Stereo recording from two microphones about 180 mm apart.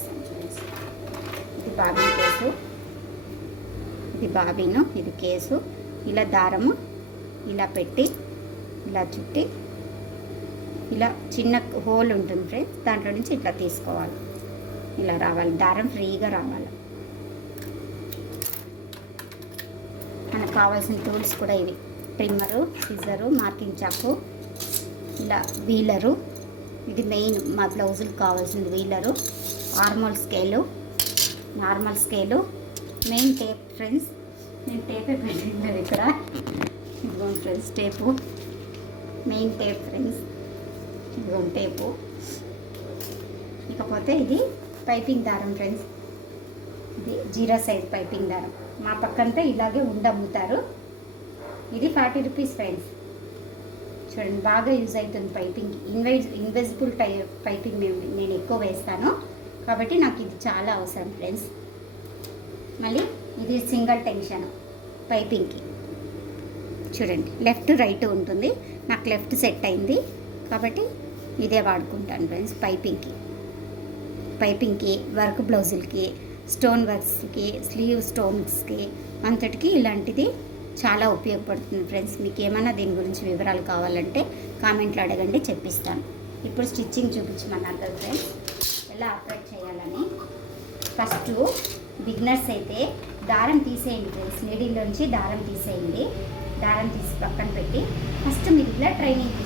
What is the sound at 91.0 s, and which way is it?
Speech, 50° right (ahead or behind).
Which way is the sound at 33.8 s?
85° right.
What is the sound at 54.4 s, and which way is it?
A woman's voice, 55° right (ahead or behind).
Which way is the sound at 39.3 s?
90° right.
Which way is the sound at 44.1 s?
75° right (ahead or behind).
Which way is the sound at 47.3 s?
60° right (ahead or behind).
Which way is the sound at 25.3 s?
70° right (ahead or behind).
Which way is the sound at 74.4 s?
65° right (ahead or behind).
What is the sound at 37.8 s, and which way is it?
A woman's voice, 90° right.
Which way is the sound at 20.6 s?
65° right (ahead or behind).